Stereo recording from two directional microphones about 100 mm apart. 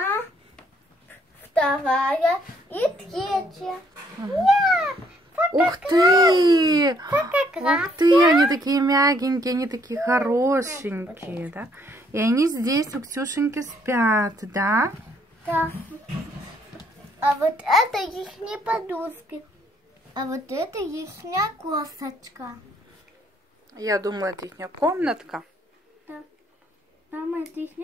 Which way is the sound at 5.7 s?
45° right (ahead or behind).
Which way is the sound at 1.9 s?
10° left (ahead or behind).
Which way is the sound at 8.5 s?
40° right (ahead or behind).